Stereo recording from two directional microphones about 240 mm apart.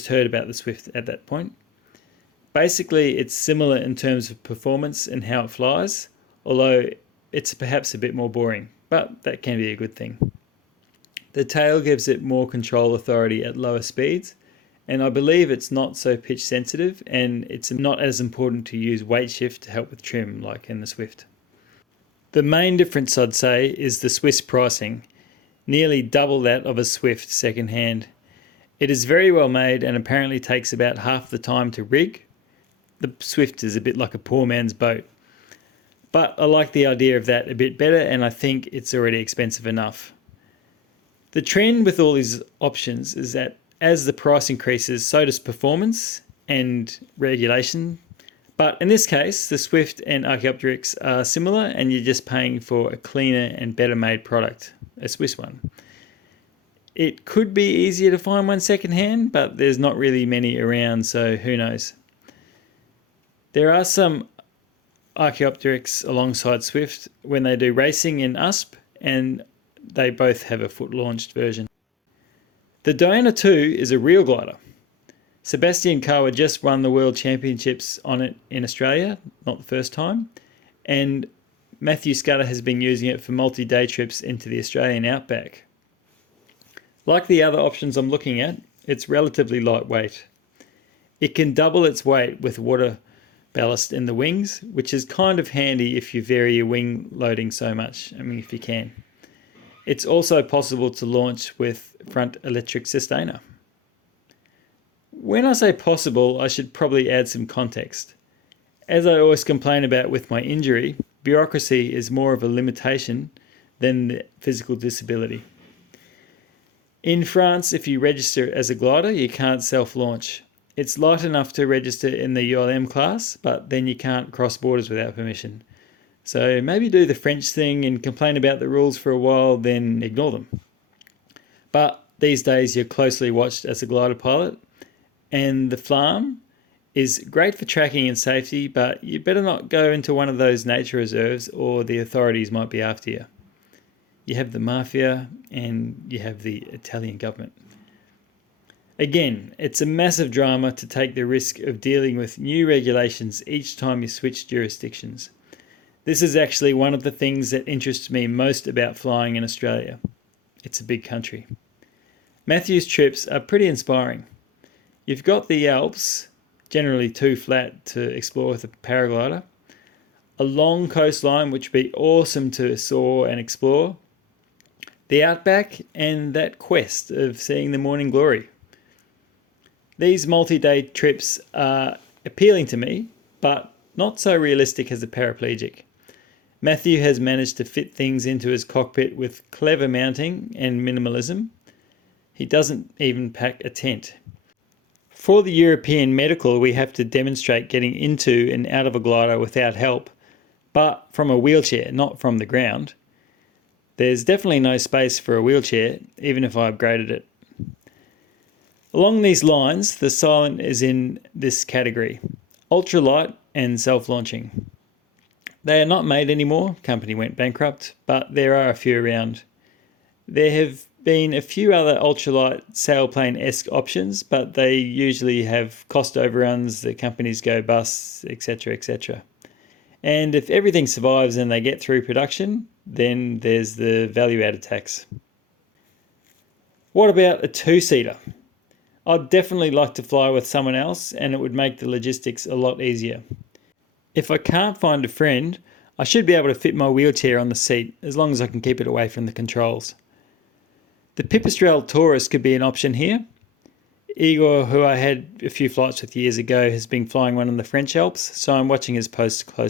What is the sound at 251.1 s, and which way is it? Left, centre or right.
Speech, left.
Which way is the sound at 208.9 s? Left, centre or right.
Left.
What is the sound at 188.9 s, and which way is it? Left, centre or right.
Speech, left.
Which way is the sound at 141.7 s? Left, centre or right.
Left.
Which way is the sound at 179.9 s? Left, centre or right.
Left.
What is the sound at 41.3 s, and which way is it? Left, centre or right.
Speech, left.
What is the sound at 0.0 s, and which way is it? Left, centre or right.
Speech, left.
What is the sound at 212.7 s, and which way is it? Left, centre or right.
Speech, left.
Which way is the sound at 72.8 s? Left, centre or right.
Left.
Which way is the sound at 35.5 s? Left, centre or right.
Left.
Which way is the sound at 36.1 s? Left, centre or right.
Left.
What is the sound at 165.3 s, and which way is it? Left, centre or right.
Speech, left.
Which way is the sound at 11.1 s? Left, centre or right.
Left.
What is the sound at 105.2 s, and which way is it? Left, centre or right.
Speech, left.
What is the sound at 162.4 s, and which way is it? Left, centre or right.
Speech, left.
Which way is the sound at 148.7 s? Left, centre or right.
Left.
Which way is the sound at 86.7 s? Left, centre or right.
Left.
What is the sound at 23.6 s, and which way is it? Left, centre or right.
Speech, left.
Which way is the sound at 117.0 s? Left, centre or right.
Left.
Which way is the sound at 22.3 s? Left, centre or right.
Left.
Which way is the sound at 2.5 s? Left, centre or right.
Left.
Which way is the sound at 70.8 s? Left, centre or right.
Left.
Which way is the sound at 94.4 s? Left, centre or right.
Left.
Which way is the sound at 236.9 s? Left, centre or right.
Left.